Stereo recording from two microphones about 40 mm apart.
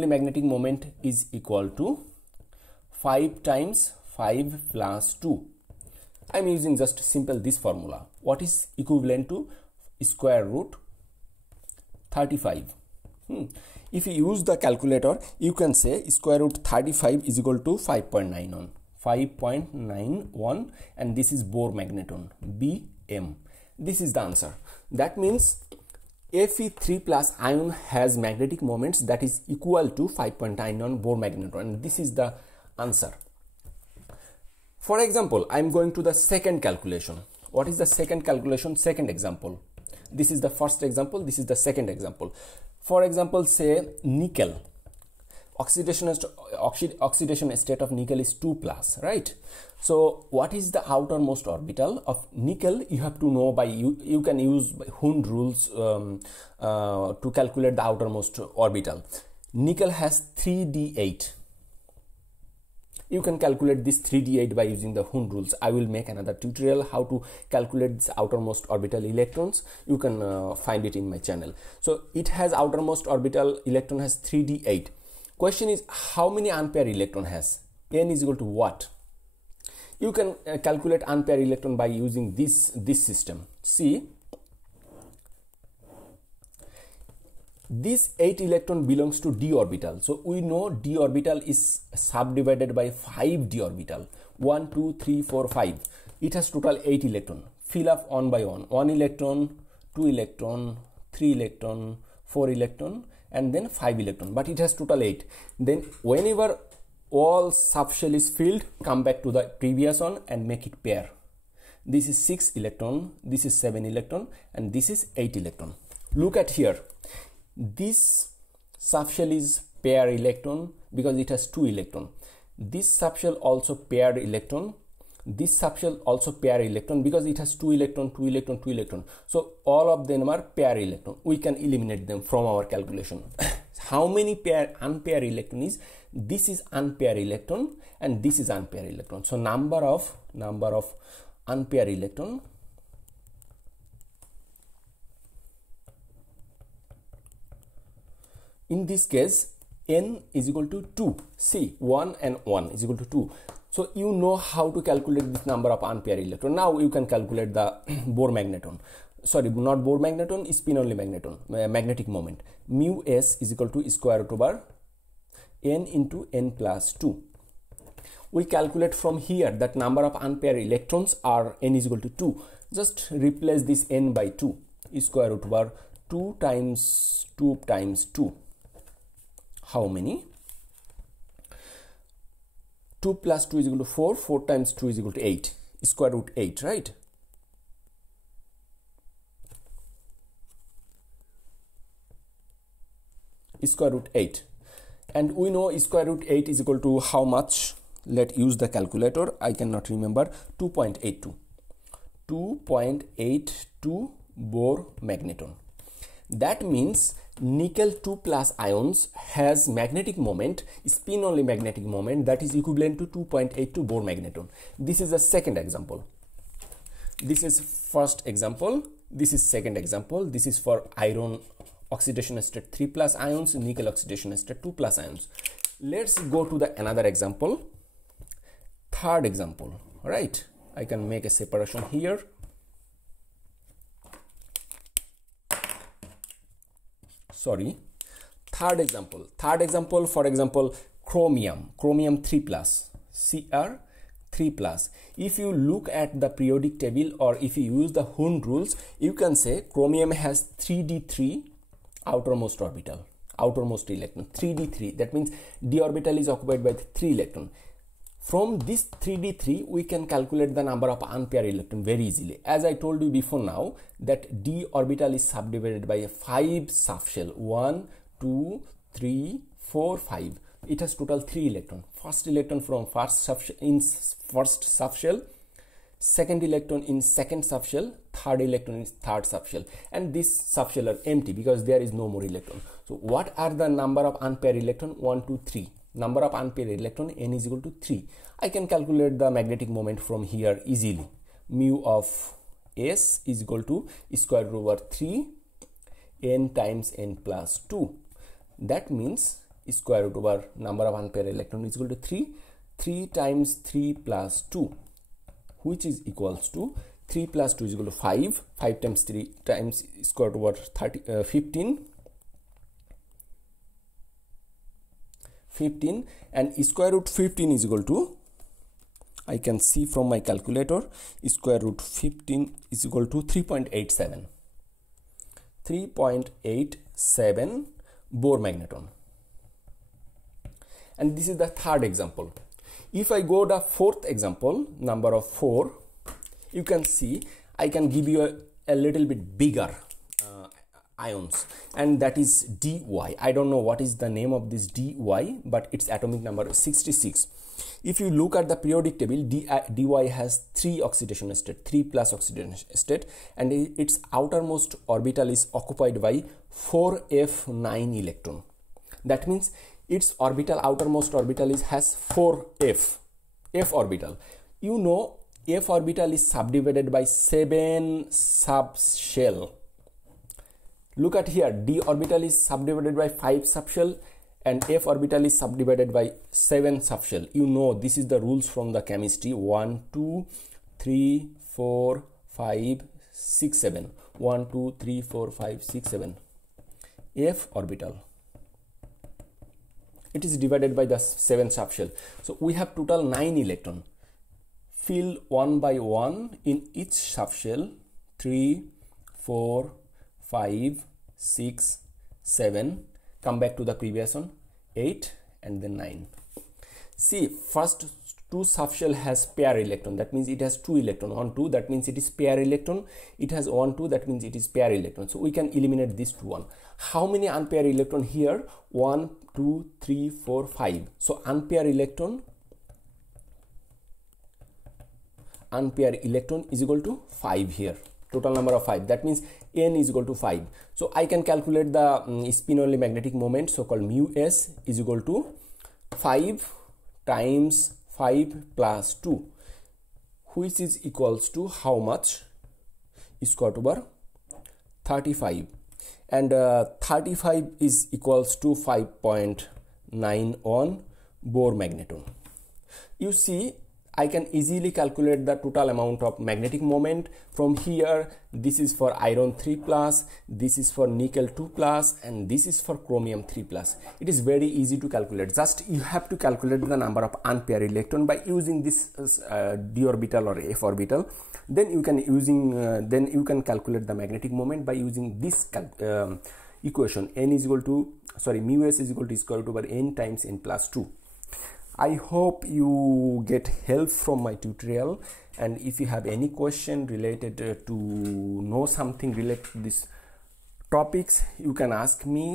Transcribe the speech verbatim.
magnetic moment is equal to five times five plus two. I am using just simple this formula. What is equivalent to square root thirty-five? Hmm. If you use the calculator, you can say square root thirty-five is equal to five point nine one. five point nine one, and this is Bohr magneton, B M. This is the answer. That means F e three plus ion has magnetic moments that is equal to five point nine one Bohr magneton, and this is the answer. For example, I am going to the second calculation. What is the second calculation? Second example. This is the first example, this is the second example. For example, say nickel. Oxidation, oxid, oxidation state of nickel is two plus, right? So what is the outermost orbital of nickel? You have to know by, you, you can use Hund rules um, uh, to calculate the outermost orbital. Nickel has three d eight. You can calculate this three d eight by using the Hund rules. I will make another tutorial how to calculate this outermost orbital electrons. You can uh, find it in my channel. So it has outermost orbital electron has three d eight. Question is, how many unpaired electron has? N is equal to what? You can uh, calculate unpaired electron by using this this system. See, this eight electron belongs to d orbital. So we know d orbital is subdivided by five d orbital. one, two, three, four, five. It has total eight electron. Fill up one by one. one electron, two electron, three electron, four electron, and then five electron. But it has total eight. Then whenever all subshell is filled, come back to the previous one and make it pair. This is six electron, this is seven electron, and this is eight electron. Look at here. This subshell is pair electron because it has two electron. This subshell also paired electron. This subshell also pair electron because it has two electron, two electron, two electron. So all of them are pair electron. We can eliminate them from our calculation. How many pair unpaired electron is? This is unpaired electron and this is unpaired electron. So number of number of unpaired electron in this case, n is equal to two. See, one and one is equal to two. So you know how to calculate this number of unpaired electron. Now you can calculate the Bohr magneton. Sorry, not Bohr magneton, spin only magneton, uh, magnetic moment. Mu s is equal to square root over n into n plus two. We calculate from here that number of unpaired electrons are n is equal to two. Just replace this n by two. Square root over two times two times two. How many? two plus two is equal to four. four times two is equal to eight. Square root eight, right? Square root eight. And we know square root eight is equal to how much? Let's use the calculator. I cannot remember. two point eight two. two point eight two Bohr magneton. That means nickel two plus ions has magnetic moment, spin only magnetic moment, that is equivalent to two point eight two Bohr magneton. This is the second example. This is first example. This is second example. This is for iron oxidation state three plus ions, nickel oxidation state two plus ions. Let's go to the another example. Third example, right? I can make a separation here. Sorry, third example. Third example, for example, chromium, chromium three plus, C R three plus. If you look at the periodic table or if you use the Hund rules, you can say chromium has three d three outermost orbital, outermost electron, three d three. That means d orbital is occupied by three electron. From this three D three, we can calculate the number of unpaired electrons very easily. As I told you before now, that d orbital is subdivided by a five subshell. one, two, three, four, five. It has total three electrons. First electron from first subshell in first subshell, second electron in second subshell, third electron in third subshell, and this subshell are empty because there is no more electron. So what are the number of unpaired electron? one, two, three. Number of unpaired electron, n is equal to three. I can calculate the magnetic moment from here easily. Mu of S is equal to square root over three n times n plus two. That means square root over number of unpaired electron is equal to three. three times three plus two, which is equals to three plus two is equal to five. five times three times square root over thirty, uh, fifteen. fifteen, and square root fifteen is equal to, I can see from my calculator, square root fifteen is equal to three point eight seven. three point eight seven Bohr magneton. And this is the third example. If I go the fourth example, number of four, you can see I can give you a, a little bit bigger uh, ions, and that is dy. I don't know what is the name of this dy, but its atomic number is sixty-six. If you look at the periodic table, dy, dy has three oxidation state, three plus oxidation state, and its outermost orbital is occupied by four f nine electron. That means its orbital, outermost orbital is has four f, f orbital. You know, f orbital is subdivided by seven subshell. Look at here, d orbital is subdivided by five subshell and f orbital is subdivided by seven subshell. You know, this is the rules from the chemistry. one, two, three, four, five, six, seven. one, two, three, four, five, six, seven. F orbital, it is divided by the seven subshell. So we have total nine electron. Fill one by one in each subshell. three, four, five, six, seven. Come back to the previous one. eight and then nine. See, first two subshell has pair electron. That means it has two electron. one, two. That means it is pair electron. It has one, two. That means it is pair electron. So we can eliminate this two one. How many unpaired electron here? one, two, three, four, five. So unpaired electron, unpaired electron is equal to five here. Total number of five. That means n is equal to five. So I can calculate the um, spin only magnetic moment, so called mu s is equal to five times five plus two, which is equals to how much? Square root over thirty-five, and uh, thirty-five is equals to five point nine on Bohr magneton. You see, I can easily calculate the total amount of magnetic moment from here. This is for iron three plus, this is for nickel two plus, and this is for chromium three plus. It is very easy to calculate. Just you have to calculate the number of unpaired electron by using this uh, d orbital or f orbital. Then you can using uh, then you can calculate the magnetic moment by using this um, equation. N is equal to sorry mu s is equal to square root over n times n plus two. I hope you get help from my tutorial, and if you have any question related uh, to know something related to these topics, you can ask me.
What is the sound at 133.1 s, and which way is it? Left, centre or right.
Speech, centre.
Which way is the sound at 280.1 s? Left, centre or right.
Right.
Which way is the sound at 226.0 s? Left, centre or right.
Right.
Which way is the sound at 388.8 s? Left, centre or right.
Centre.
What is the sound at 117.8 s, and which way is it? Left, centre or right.
Speech, right.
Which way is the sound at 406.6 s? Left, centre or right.
Centre.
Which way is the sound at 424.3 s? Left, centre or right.
Centre.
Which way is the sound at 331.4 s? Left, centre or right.
Right.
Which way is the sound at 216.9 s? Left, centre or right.
Centre.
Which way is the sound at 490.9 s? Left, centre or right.
Right.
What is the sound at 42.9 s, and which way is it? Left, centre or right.
Speech, right.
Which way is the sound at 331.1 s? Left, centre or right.
Centre.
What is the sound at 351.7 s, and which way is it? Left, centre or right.
Speech, centre.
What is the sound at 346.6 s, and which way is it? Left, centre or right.
Speech, centre.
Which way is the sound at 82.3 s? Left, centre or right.
Right.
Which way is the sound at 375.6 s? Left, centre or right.
Right.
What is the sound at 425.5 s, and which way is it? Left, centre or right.
Speech, centre.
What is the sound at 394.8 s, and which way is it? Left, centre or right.
Speech, centre.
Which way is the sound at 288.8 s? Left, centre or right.
Right.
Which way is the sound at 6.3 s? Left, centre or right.
Right.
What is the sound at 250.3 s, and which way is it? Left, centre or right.
Speech, right.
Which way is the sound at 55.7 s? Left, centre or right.
Centre.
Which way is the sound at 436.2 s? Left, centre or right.
Right.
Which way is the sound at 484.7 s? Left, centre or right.
Right.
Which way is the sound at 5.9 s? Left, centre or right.
Centre.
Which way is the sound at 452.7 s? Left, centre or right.
Centre.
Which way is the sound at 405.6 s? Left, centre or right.
Centre.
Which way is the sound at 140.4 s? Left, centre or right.
Centre.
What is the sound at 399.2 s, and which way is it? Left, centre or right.
Speech, centre.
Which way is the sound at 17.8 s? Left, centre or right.
Centre.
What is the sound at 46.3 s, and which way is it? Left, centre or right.
Speech, right.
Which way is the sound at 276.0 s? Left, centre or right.
Centre.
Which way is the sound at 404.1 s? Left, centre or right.
Centre.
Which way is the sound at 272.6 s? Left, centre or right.
Right.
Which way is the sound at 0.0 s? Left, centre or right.
Right.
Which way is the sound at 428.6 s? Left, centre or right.
Right.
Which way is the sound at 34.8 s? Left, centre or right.
Right.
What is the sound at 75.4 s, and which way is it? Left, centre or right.
Speech, right.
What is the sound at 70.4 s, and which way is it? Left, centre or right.
Speech, right.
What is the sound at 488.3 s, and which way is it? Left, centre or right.
Speech, right.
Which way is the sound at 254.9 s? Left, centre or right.
Right.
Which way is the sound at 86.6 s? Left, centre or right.
Right.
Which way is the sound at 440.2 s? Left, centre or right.
Centre.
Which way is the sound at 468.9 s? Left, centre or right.
Right.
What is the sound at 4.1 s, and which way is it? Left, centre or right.
Speech, right.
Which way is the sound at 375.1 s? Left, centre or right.
Right.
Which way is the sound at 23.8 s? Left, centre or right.
Right.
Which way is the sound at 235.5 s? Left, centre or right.
Centre.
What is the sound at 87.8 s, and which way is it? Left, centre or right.
Speech, right.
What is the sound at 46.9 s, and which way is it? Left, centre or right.
Speech, right.